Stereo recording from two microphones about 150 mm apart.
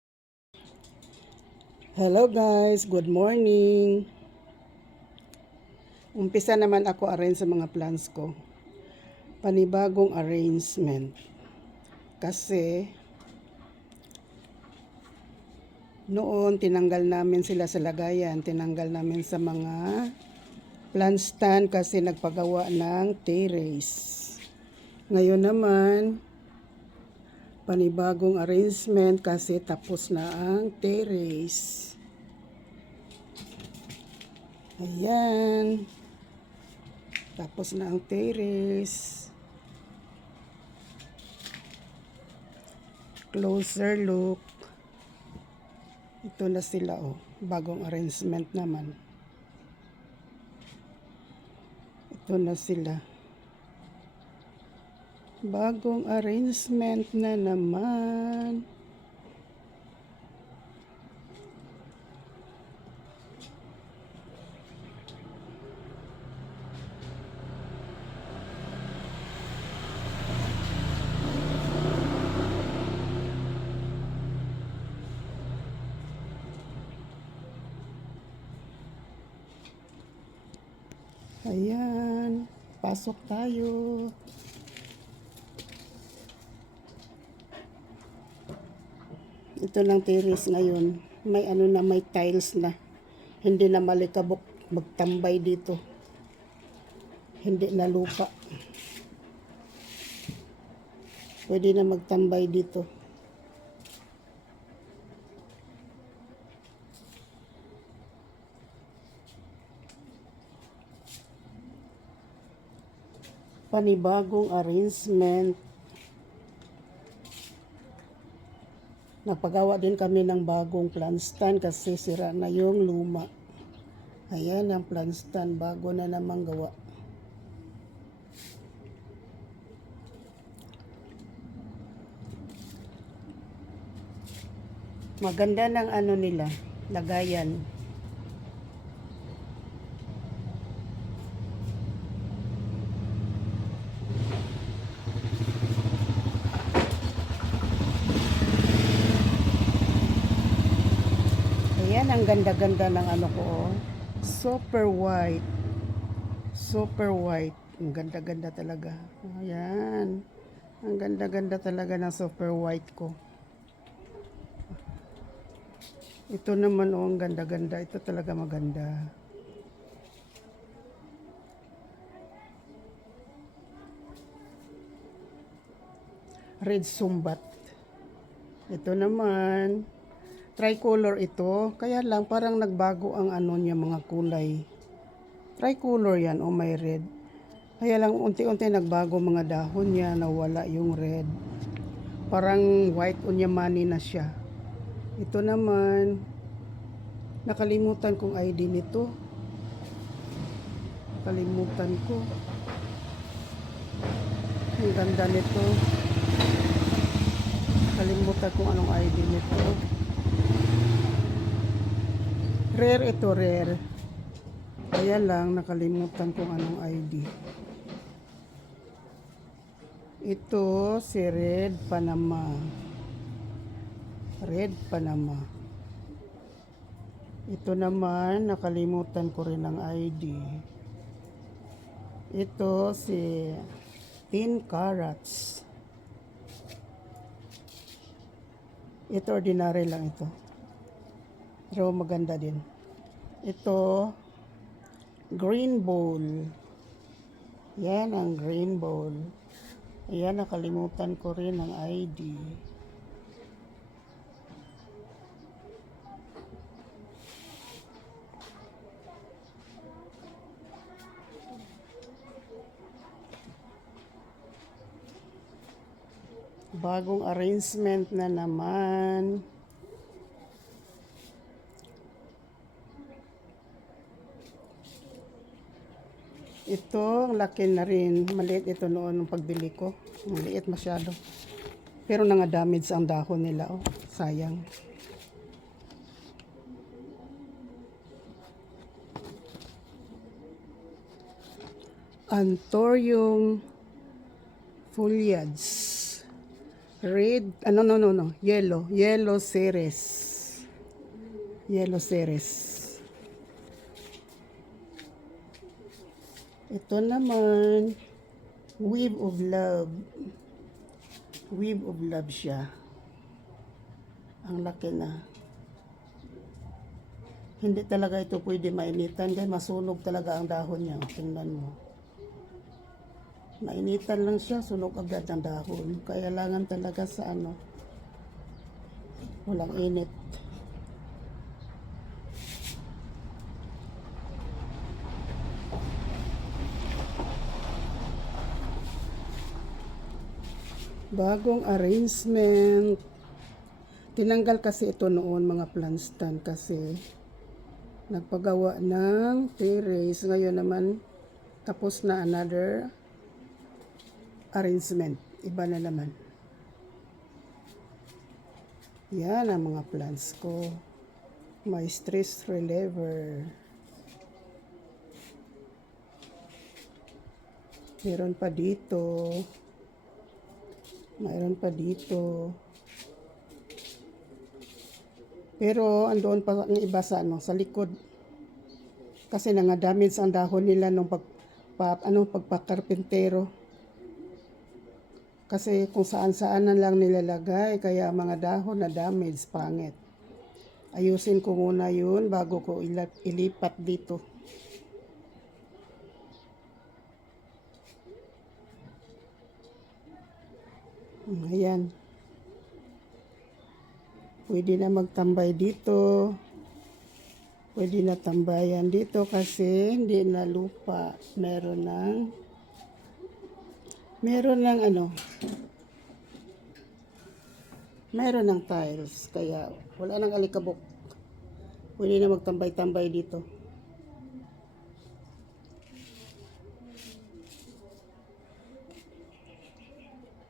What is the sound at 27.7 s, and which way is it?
Speech, 40° right (ahead or behind).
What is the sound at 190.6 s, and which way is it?
Speech, 15° left (ahead or behind).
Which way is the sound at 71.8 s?
5° left (ahead or behind).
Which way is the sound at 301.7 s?
Centre (ahead or behind).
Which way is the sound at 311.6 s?
15° right (ahead or behind).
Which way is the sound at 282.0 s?
5° right (ahead or behind).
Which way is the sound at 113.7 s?
30° right (ahead or behind).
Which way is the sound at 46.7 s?
25° right (ahead or behind).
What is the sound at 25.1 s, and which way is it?
Speech, 45° right (ahead or behind).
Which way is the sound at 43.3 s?
15° right (ahead or behind).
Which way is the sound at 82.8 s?
50° right (ahead or behind).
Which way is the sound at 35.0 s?
40° right (ahead or behind).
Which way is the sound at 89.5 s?
60° right (ahead or behind).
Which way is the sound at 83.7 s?
55° right (ahead or behind).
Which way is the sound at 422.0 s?
40° right (ahead or behind).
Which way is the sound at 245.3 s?
10° right (ahead or behind).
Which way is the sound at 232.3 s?
10° right (ahead or behind).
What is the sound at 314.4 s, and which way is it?
Speech, 15° right (ahead or behind).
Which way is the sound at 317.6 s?
15° right (ahead or behind).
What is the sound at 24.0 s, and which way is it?
Spray, 40° right (ahead or behind).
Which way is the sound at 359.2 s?
20° right (ahead or behind).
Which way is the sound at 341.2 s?
30° right (ahead or behind).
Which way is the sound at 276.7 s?
10° right (ahead or behind).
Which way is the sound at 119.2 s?
35° right (ahead or behind).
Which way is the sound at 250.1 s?
10° right (ahead or behind).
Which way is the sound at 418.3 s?
40° right (ahead or behind).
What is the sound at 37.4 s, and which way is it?
Speech, 5° left (ahead or behind).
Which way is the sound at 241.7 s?
15° right (ahead or behind).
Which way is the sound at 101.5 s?
50° right (ahead or behind).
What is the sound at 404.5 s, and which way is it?
Speech, 30° right (ahead or behind).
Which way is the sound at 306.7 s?
30° right (ahead or behind).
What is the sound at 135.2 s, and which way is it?
A woman's voice, 15° right (ahead or behind).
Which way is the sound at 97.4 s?
55° right (ahead or behind).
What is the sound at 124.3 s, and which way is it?
Speech, 45° right (ahead or behind).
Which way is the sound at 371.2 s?
30° right (ahead or behind).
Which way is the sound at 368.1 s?
25° right (ahead or behind).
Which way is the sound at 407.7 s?
45° right (ahead or behind).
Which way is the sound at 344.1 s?
35° right (ahead or behind).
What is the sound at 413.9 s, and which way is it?
Speech, 60° right (ahead or behind).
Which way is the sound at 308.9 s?
25° right (ahead or behind).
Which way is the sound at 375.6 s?
25° right (ahead or behind).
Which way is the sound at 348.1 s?
35° right (ahead or behind).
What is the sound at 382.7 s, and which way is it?
A woman's voice, 25° right (ahead or behind).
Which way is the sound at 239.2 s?
15° right (ahead or behind).